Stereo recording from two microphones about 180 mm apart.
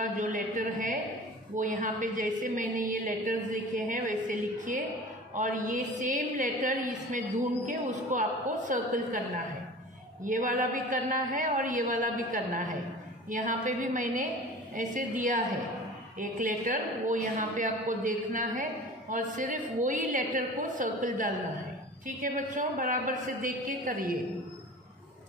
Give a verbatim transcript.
जो लेटर है वो यहाँ पे जैसे मैंने ये लेटर्स लिखे हैं वैसे लिखिए और ये सेम लेटर इसमें ढूंढ के उसको आपको सर्कल करना है। ये वाला भी करना है और ये वाला भी करना है। यहाँ पे भी मैंने ऐसे दिया है एक लेटर, वो यहाँ पे आपको देखना है और सिर्फ वही लेटर को सर्कल डालना है। ठीक है बच्चों, बराबर से देख के करिए।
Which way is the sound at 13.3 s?
45° right (ahead or behind).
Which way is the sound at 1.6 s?
50° right (ahead or behind).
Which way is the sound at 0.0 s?
45° right (ahead or behind).